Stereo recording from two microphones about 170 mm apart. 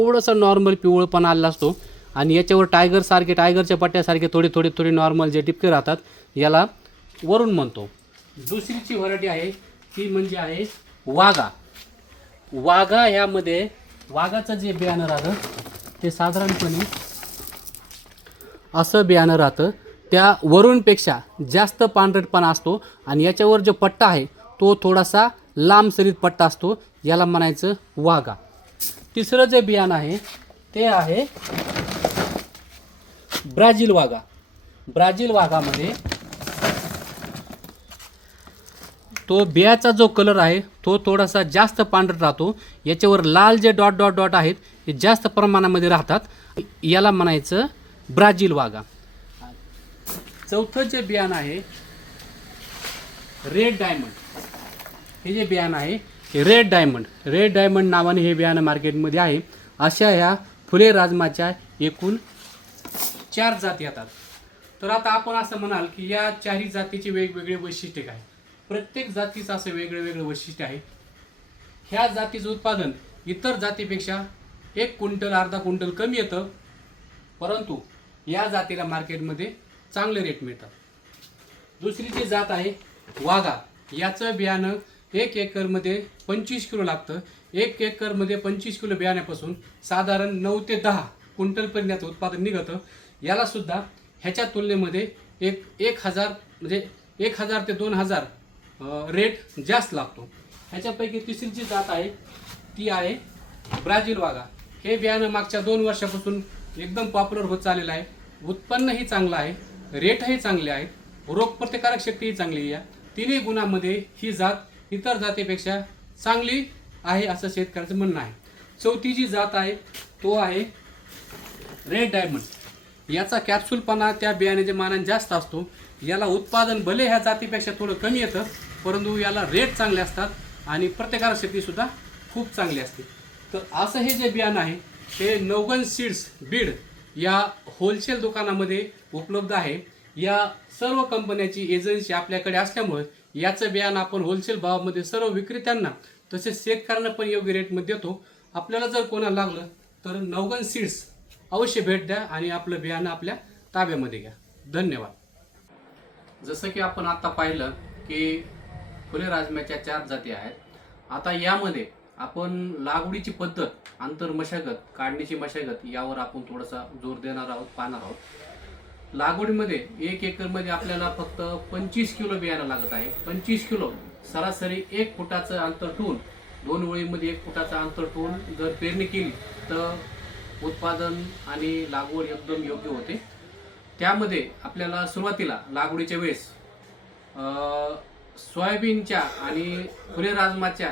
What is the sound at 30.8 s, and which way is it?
Speech, 15° left (ahead or behind).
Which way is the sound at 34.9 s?
40° left (ahead or behind).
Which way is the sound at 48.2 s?
5° right (ahead or behind).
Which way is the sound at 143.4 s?
5° left (ahead or behind).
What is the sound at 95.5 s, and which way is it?
A man's voice, centre (ahead or behind).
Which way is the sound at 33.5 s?
45° left (ahead or behind).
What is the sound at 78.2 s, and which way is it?
Speech, 10° left (ahead or behind).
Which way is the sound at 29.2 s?
10° right (ahead or behind).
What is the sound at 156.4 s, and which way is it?
Speech, 5° left (ahead or behind).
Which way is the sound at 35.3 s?
20° left (ahead or behind).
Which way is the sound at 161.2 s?
5° left (ahead or behind).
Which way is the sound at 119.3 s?
5° left (ahead or behind).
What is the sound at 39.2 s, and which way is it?
Speech, 5° right (ahead or behind).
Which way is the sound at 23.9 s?
20° right (ahead or behind).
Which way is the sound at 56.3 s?
5° right (ahead or behind).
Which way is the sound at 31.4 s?
5° left (ahead or behind).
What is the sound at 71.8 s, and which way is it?
Speech, 5° left (ahead or behind).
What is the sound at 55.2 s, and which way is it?
Speech, 15° left (ahead or behind).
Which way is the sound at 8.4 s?
15° left (ahead or behind).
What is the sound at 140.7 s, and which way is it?
Speech, 5° left (ahead or behind).